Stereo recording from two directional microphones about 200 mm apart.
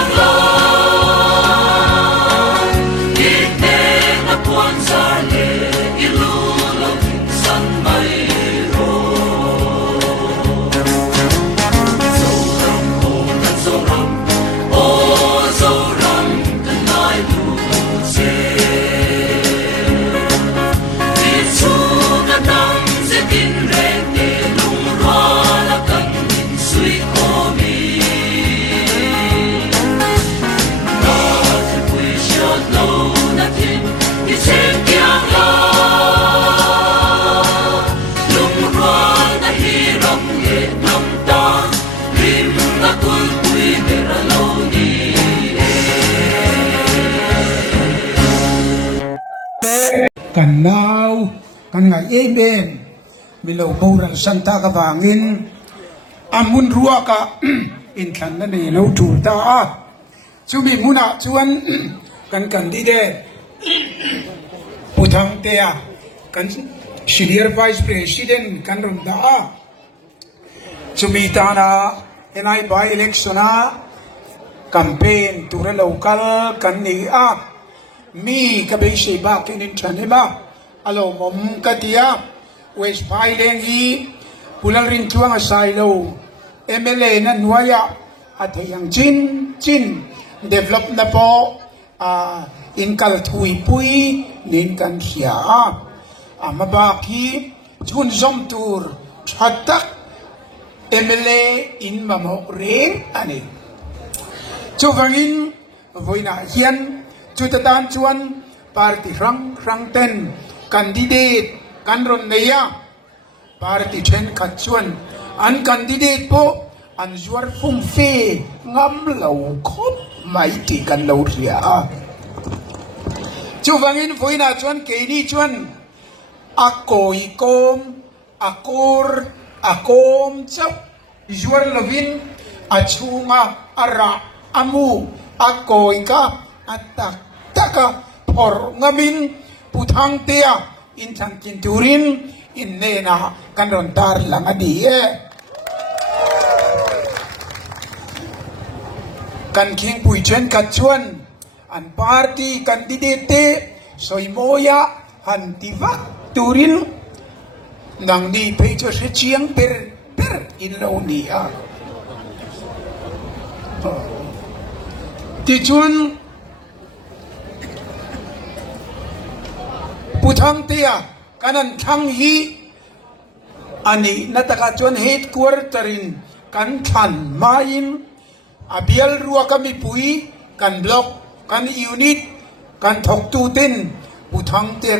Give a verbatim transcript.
Kan now, kan nga amen, milaw bauran santa ka bangin, amun ruwa ka, intan na nilaw tuta, sumi muna cuan, kan kandide, putang teya, kan senior vice president, kan rumda, sumita na, inay ba eleksyon na, campaign, tura local, kan niya, mi kabay siya bakin in Chaneba alo mom katia West Pailing hi pulang rin tuwang asilo M L A na nuwaya at hayang chin chin develop na po uh, in kaltuipuy nin kan siya amabaki chun zomtur chatak M L A in mamok rin ani chuvangin voy na hiyan Cutatan cuan parti rang rang ten candidate kanron neya parti ten kacuan an candidate po an juar fung fe ngam lau kop mai ti kan lau ria cuvangin foina cuan kini cuan akoi kom akor akom cap juar lovin acunga ara amu akoi ka atak taka or ngamin putang tia insan kinturin inne na kanrontar lang adie kan king puichen kachuan an party candidate soy moya hantivak turin nang ni pecho se chiang per per inlaunia tichun putang tia kanan thang hi ani natakachuan headquarterin kan than main abial ruwa kami pui kan block kan unit kan thok tu tin putang tia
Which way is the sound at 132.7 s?
20° right (ahead or behind).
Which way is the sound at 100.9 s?
20° right (ahead or behind).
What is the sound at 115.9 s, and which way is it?
A man's voice, 25° right (ahead or behind).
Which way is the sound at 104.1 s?
20° right (ahead or behind).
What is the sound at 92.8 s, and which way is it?
A man's voice, 20° right (ahead or behind).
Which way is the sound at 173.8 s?
20° right (ahead or behind).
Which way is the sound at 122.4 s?
20° right (ahead or behind).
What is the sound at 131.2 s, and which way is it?
A man's voice, 20° left (ahead or behind).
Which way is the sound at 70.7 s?
Centre (ahead or behind).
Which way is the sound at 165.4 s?
20° right (ahead or behind).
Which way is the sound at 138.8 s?
20° right (ahead or behind).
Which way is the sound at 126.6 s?
20° right (ahead or behind).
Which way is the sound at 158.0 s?
20° right (ahead or behind).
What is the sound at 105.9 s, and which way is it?
A man's voice, 20° right (ahead or behind).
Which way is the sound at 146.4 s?
60° right (ahead or behind).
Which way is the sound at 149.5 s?
20° right (ahead or behind).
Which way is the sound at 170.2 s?
20° right (ahead or behind).